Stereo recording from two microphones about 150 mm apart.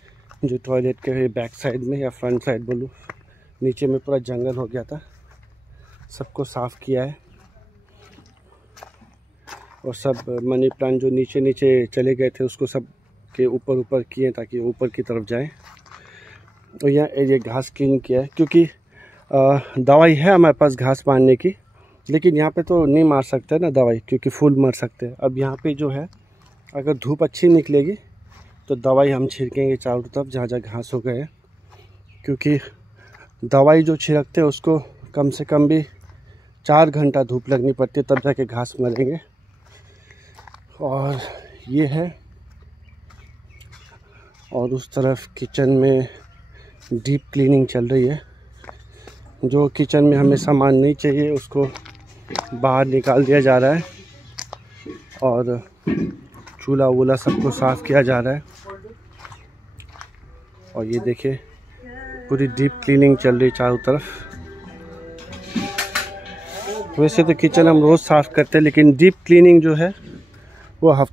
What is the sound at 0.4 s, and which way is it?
Speech, 15° right (ahead or behind).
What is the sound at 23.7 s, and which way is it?
Speech, centre (ahead or behind).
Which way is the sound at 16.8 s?
20° right (ahead or behind).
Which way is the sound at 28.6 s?
5° right (ahead or behind).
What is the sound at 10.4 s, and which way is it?
Speech, 10° right (ahead or behind).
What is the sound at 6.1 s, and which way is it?
Speech, 20° right (ahead or behind).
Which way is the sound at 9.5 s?
5° right (ahead or behind).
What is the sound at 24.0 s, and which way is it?
Speech, 15° right (ahead or behind).